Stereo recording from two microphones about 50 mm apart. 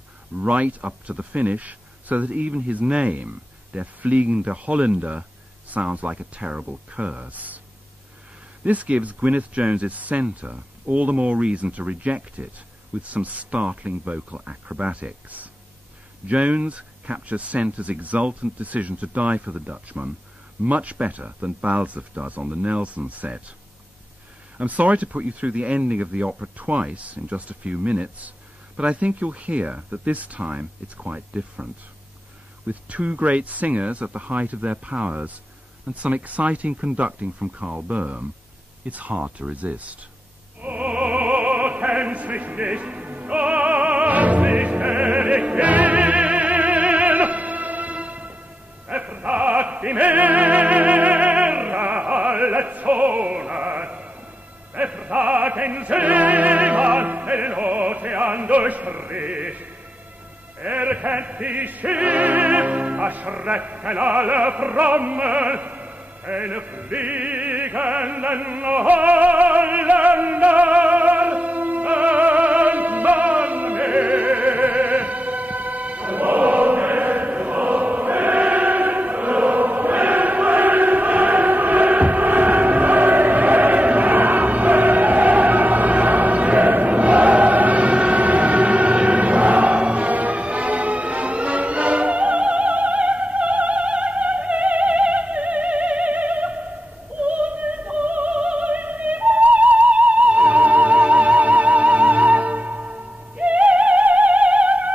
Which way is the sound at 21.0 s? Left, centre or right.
Right.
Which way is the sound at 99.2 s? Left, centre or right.
Right.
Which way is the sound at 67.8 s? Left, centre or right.
Right.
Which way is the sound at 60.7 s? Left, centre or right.
Right.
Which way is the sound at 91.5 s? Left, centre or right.
Right.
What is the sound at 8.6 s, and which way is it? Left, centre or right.
Speech, right.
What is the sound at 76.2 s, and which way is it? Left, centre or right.
Choir, right.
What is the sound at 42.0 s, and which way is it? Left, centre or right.
Opera, right.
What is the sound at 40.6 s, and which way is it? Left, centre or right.
Opera, right.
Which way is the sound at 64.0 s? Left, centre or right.
Right.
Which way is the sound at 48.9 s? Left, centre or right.
Right.